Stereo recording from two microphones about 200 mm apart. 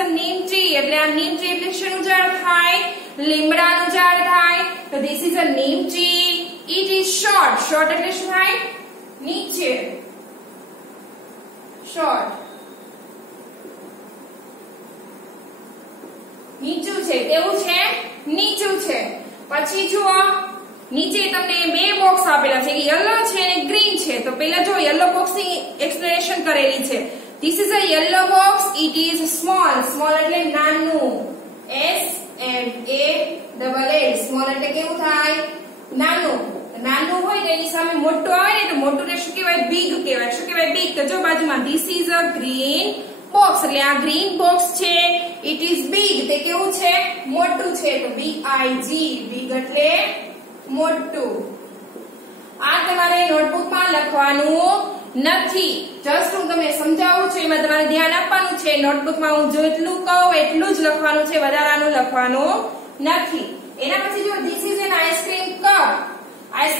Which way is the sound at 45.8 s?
15° right (ahead or behind).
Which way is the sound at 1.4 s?
Centre (ahead or behind).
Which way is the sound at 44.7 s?
Centre (ahead or behind).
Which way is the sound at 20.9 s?
Centre (ahead or behind).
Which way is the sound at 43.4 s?
Centre (ahead or behind).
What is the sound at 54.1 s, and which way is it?
A woman's voice, centre (ahead or behind).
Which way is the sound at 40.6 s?
Centre (ahead or behind).